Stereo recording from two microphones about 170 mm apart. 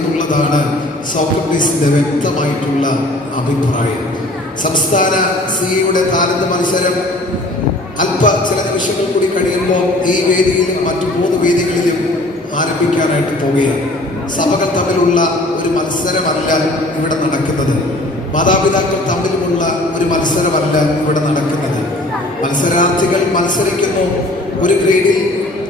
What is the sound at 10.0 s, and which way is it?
A man's voice, 50° left (ahead or behind).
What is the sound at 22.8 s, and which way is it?
Speech, 50° left (ahead or behind).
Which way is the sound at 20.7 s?
50° left (ahead or behind).